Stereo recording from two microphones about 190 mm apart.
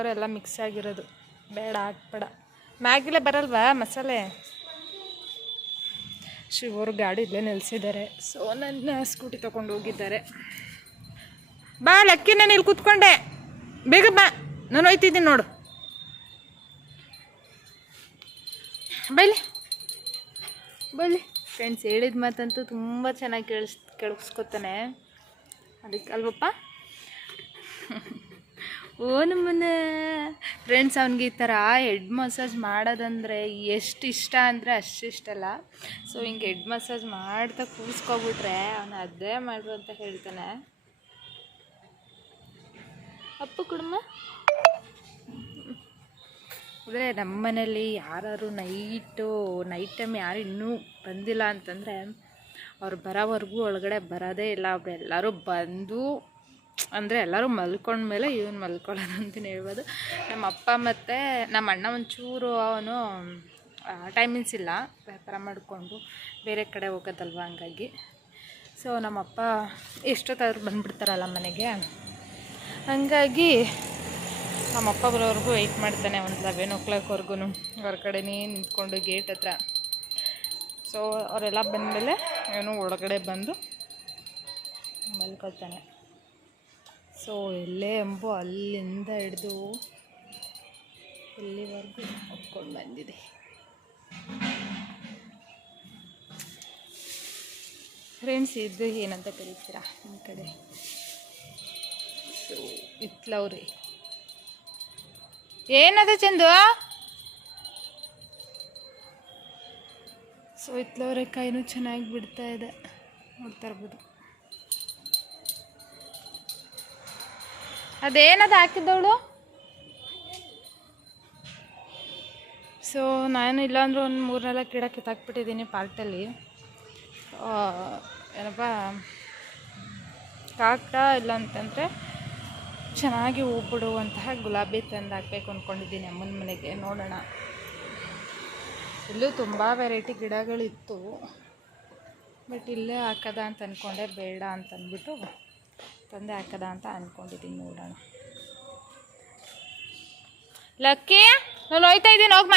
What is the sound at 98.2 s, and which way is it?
Speech, 10° right (ahead or behind).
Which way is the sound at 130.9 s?
5° left (ahead or behind).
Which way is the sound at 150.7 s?
10° left (ahead or behind).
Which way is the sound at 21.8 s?
10° right (ahead or behind).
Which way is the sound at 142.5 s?
30° right (ahead or behind).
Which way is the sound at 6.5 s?
20° left (ahead or behind).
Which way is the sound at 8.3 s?
10° right (ahead or behind).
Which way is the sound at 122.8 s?
Centre (ahead or behind).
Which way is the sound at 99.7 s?
20° right (ahead or behind).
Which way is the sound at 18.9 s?
5° left (ahead or behind).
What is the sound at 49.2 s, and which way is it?
Speech, 20° right (ahead or behind).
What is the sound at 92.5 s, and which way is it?
Speech, 35° right (ahead or behind).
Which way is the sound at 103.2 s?
5° right (ahead or behind).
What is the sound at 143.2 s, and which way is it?
Speech, centre (ahead or behind).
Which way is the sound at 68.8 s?
10° left (ahead or behind).